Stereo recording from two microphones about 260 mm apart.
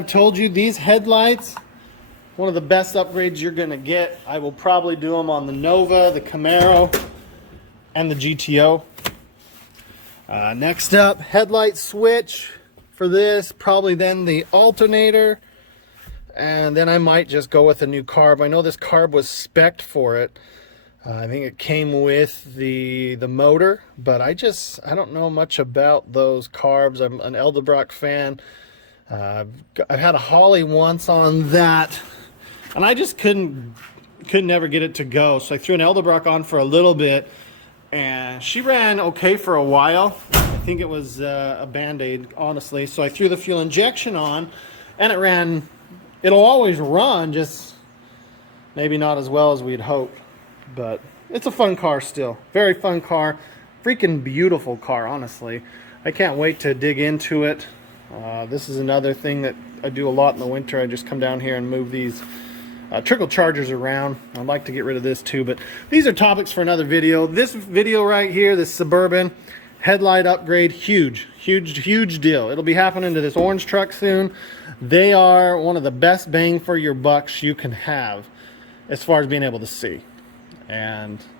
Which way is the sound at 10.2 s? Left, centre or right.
Left.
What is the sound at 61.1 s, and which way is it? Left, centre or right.
Speech, centre.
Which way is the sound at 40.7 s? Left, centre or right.
Left.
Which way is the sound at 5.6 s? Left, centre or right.
Left.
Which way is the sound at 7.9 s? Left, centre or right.
Left.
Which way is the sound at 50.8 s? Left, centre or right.
Centre.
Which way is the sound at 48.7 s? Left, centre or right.
Left.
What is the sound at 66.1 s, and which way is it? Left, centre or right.
Speech, left.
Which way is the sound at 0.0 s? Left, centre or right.
Left.